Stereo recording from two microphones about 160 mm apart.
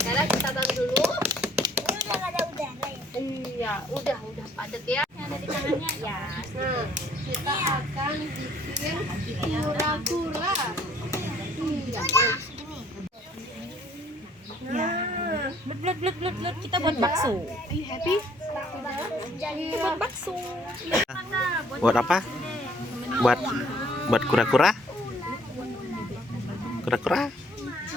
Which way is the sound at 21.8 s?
5° right (ahead or behind).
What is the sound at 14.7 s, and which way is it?
Speech, 50° right (ahead or behind).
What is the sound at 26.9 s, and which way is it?
Speech, centre (ahead or behind).